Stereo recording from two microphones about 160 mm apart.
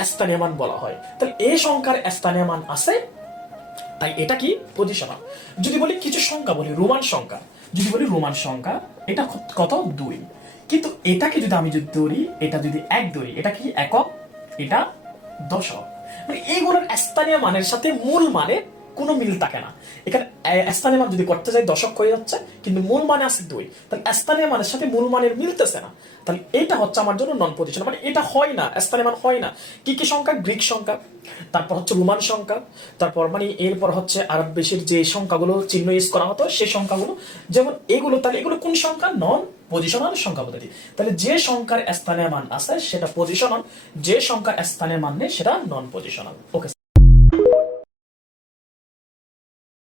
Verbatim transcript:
স্থানীয় মান বলা হয়। তাহলে এ সংখ্যার স্থানীয় মান আছে, তাই এটা কি পজিশনাল। যদি বলি কিছু সংখ্যা বলি রোমান সংখ্যা, যদি বলি রোমান সংখ্যা এটা কত দুই, কিন্তু এটাকে যদি আমি যদি ধরি এটা যদি এক ধরি এটা কি একক, এটা দশক। মানে এইগুলোর স্থানীয় মানের সাথে মূল মানে কোনো মিল থাকে না। এখানে স্থানীয় মান যদি করতে যাই দশক হয়ে যাচ্ছে, কিন্তু মূল মানে আছে দুই, তাহলে স্থানীয় মানের সাথে মূল মানের মিলতেছে না। তাহলে এটা হচ্ছে আমার জন্য নন পজিশনাল, মানে এটা হয় না, স্থানীয় মান হয় না। কি কি সংখ্যা? গ্রিক সংখ্যা, তারপর হচ্ছে রোমান সংখ্যা, তারপর মানে এরপর হচ্ছে আরব দেশের যে সংখ্যাগুলো চিহ্ন ইউজ করা হতো সেই সংখ্যাগুলো, যেমন এগুলো। তাহলে এগুলো কোন সংখ্যা? নন পজিশনাল সংখ্যা পদ্ধতি। তাহলে যে সংখ্যার স্থানীয় মান আছে সেটা পজিশনাল, যে সংখ্যার স্থানীয় মান নেই সেটা নন পজিশনাল। ওকে।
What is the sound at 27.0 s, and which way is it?
Speech, 25° left (ahead or behind).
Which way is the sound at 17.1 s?
30° left (ahead or behind).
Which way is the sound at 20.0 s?
25° left (ahead or behind).